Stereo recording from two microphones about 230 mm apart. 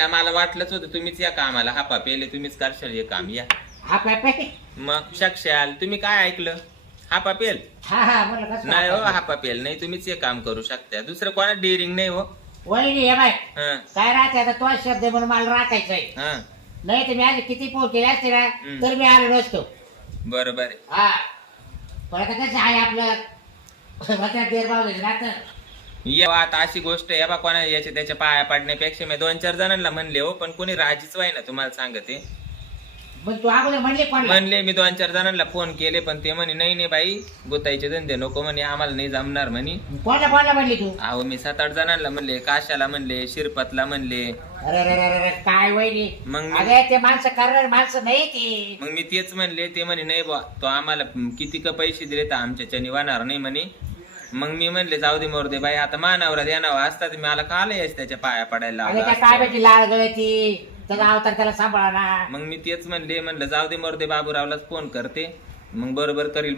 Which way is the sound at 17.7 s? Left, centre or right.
Right.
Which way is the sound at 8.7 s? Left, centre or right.
Centre.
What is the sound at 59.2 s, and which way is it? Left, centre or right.
Speech, right.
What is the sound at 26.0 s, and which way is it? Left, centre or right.
A man's voice, centre.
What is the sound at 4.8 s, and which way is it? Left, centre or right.
Speech, centre.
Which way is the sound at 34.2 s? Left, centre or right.
Centre.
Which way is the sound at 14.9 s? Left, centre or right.
Right.